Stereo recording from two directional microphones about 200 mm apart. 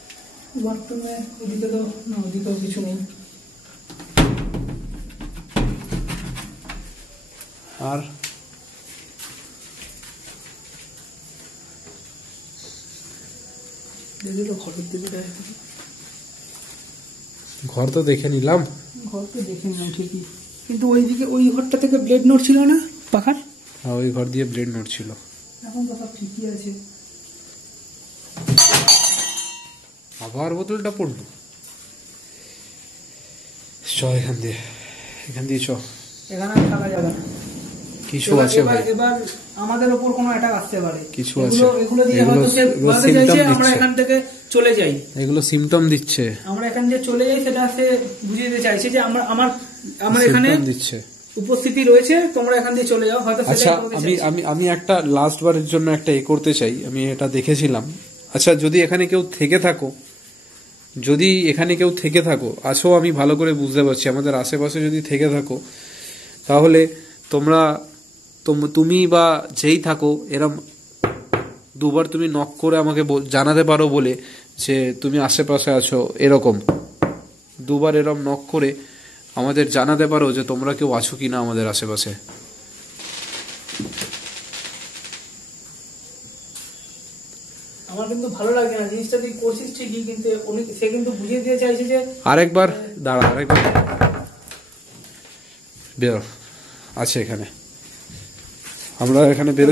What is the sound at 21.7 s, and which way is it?
Speech, 40° right (ahead or behind).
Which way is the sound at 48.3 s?
40° right (ahead or behind).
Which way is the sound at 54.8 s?
5° right (ahead or behind).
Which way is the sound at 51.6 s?
50° right (ahead or behind).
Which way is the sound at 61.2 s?
5° right (ahead or behind).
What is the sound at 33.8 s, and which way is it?
Speech, centre (ahead or behind).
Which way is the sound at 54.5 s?
15° right (ahead or behind).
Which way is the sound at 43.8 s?
55° right (ahead or behind).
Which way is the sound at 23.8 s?
15° left (ahead or behind).